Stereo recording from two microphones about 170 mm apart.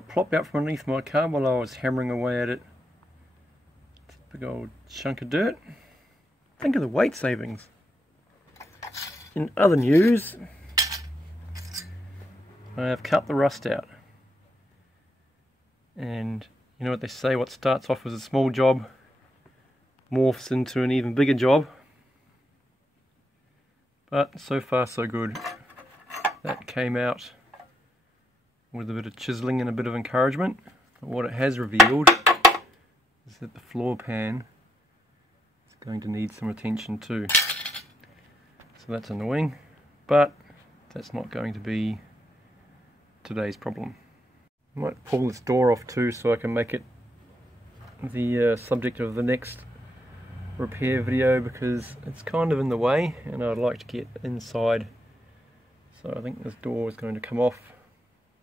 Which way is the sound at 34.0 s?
15° right (ahead or behind).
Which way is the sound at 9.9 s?
15° left (ahead or behind).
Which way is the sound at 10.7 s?
20° right (ahead or behind).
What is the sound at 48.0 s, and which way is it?
Speech, 15° right (ahead or behind).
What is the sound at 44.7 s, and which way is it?
Speech, 15° right (ahead or behind).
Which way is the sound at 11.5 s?
20° right (ahead or behind).